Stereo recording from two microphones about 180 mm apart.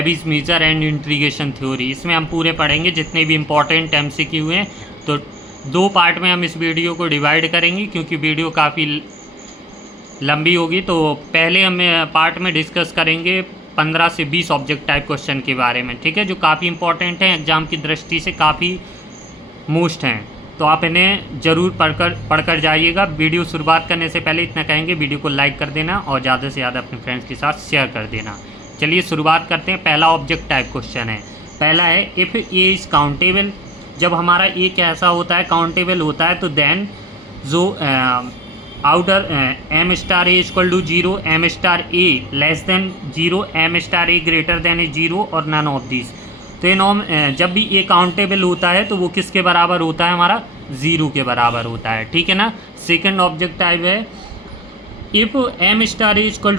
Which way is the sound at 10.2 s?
5° right (ahead or behind).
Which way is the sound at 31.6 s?
20° right (ahead or behind).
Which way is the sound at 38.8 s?
15° right (ahead or behind).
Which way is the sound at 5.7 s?
Centre (ahead or behind).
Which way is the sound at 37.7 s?
15° right (ahead or behind).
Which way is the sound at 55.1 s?
25° right (ahead or behind).